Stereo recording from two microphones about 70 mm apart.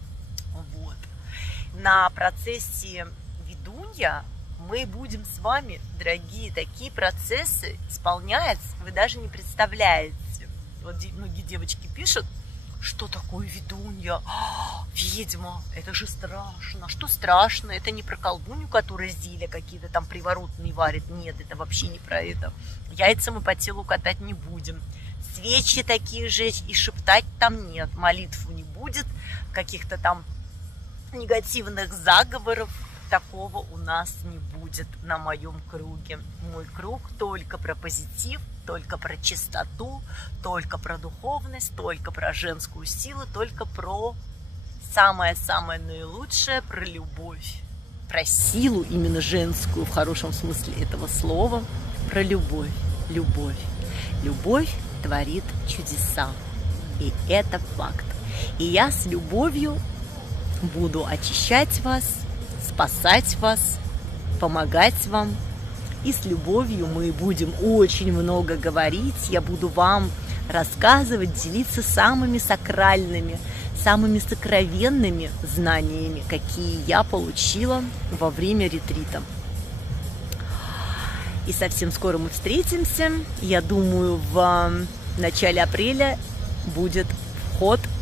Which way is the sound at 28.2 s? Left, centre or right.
Right.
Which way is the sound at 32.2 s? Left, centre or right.
Centre.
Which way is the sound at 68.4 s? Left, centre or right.
Centre.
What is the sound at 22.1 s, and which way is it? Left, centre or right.
Speech, centre.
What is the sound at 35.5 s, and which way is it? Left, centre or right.
Speech, centre.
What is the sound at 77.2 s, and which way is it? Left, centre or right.
Speech, centre.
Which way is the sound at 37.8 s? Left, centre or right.
Right.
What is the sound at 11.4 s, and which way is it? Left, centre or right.
Speech, right.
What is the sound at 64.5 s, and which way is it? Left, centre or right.
Speech, right.